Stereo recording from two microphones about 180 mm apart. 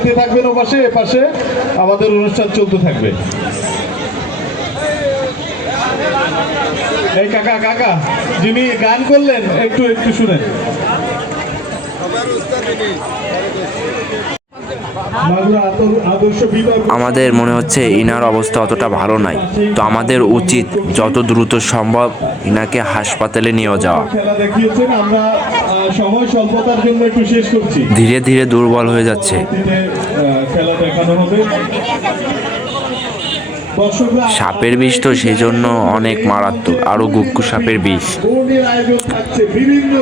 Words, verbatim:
থাকবেন ও পাশে এ পাশে আমাদের অনুষ্ঠান চলতে থাকবে। এই কাকা কাকা যিনি গান করলেন একটু একটু শুনেন। আমাদের মনে হচ্ছে ইনার অবস্থা অতটা ভালো নাই, তো আমাদের উচিত যত দ্রুত সম্ভব ইনাকে হাসপাতালে নিয়ে যাওয়া। ধীরে ধীরে দুর্বল হয়ে যাচ্ছে। সাপের বিষ তো সেই জন্য অনেক মারাত্মক, আরো গুক্কু সাপের বিষ।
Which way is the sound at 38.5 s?
65° right (ahead or behind).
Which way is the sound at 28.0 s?
Centre (ahead or behind).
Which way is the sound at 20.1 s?
Centre (ahead or behind).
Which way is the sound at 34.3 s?
Centre (ahead or behind).